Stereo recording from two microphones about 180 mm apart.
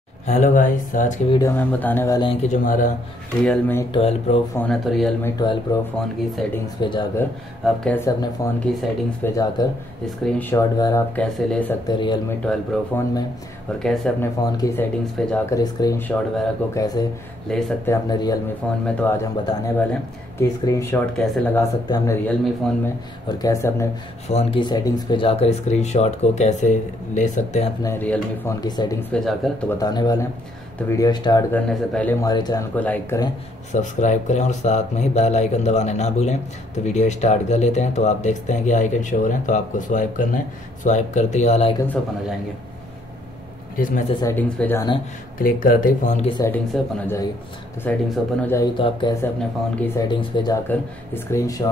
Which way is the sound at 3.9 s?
35° left (ahead or behind).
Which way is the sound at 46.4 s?
10° left (ahead or behind).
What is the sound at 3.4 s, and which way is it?
Speech, 10° left (ahead or behind).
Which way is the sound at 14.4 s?
20° left (ahead or behind).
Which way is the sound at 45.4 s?
50° left (ahead or behind).